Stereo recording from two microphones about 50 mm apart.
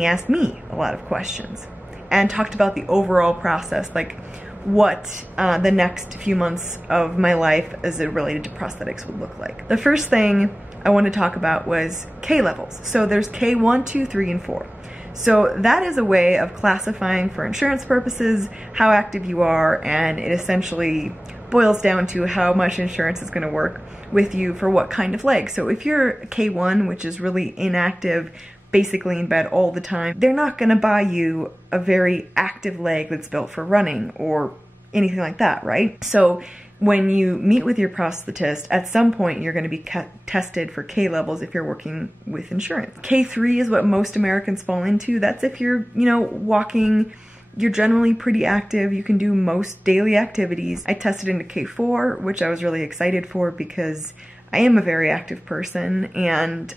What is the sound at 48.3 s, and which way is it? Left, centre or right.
Speech, centre.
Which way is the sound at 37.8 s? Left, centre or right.
Centre.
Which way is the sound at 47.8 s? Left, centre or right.
Right.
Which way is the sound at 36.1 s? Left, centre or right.
Centre.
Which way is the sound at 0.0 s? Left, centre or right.
Centre.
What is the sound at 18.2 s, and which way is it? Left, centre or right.
A woman's voice, centre.